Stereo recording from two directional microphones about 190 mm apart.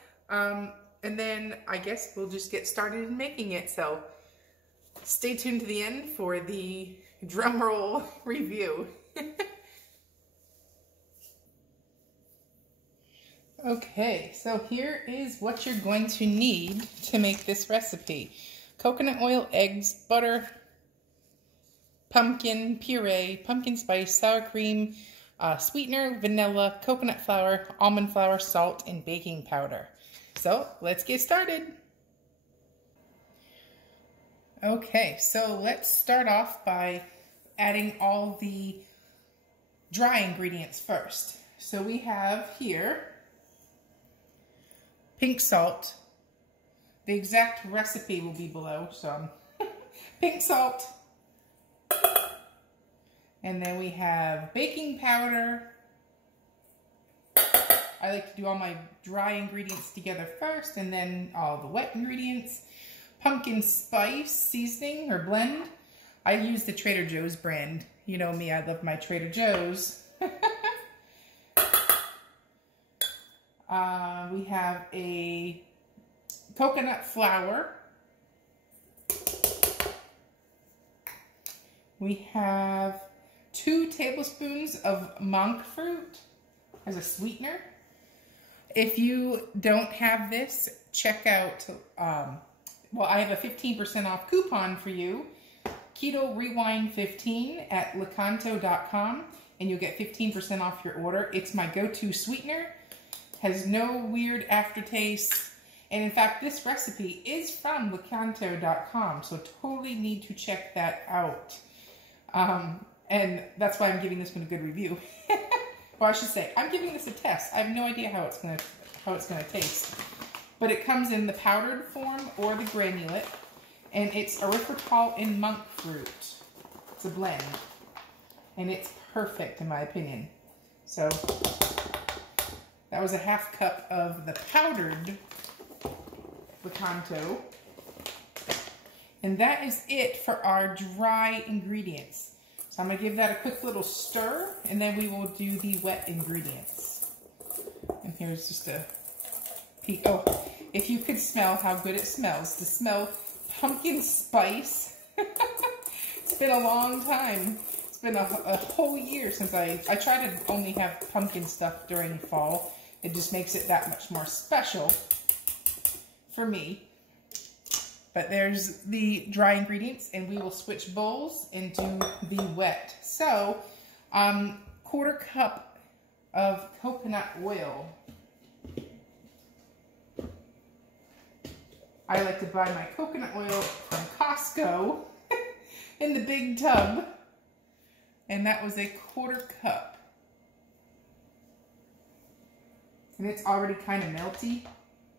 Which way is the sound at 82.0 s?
30° left (ahead or behind).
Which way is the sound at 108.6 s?
30° left (ahead or behind).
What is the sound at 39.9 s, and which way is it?
A woman's voice, 45° left (ahead or behind).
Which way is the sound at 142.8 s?
30° left (ahead or behind).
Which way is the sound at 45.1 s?
50° left (ahead or behind).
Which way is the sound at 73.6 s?
30° left (ahead or behind).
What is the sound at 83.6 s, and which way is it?
A woman's voice, 35° left (ahead or behind).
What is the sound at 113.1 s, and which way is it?
Speech, 30° left (ahead or behind).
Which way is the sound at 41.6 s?
25° left (ahead or behind).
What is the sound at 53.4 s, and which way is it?
Speech, 35° left (ahead or behind).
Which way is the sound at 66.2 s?
40° left (ahead or behind).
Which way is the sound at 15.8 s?
45° right (ahead or behind).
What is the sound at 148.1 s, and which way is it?
A woman's voice, 35° left (ahead or behind).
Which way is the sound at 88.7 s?
50° left (ahead or behind).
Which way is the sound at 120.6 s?
30° left (ahead or behind).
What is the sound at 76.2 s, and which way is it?
Speech, 30° left (ahead or behind).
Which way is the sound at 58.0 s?
35° left (ahead or behind).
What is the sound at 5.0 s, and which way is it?
A woman's voice, centre (ahead or behind).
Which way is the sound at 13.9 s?
30° right (ahead or behind).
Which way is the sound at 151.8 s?
30° left (ahead or behind).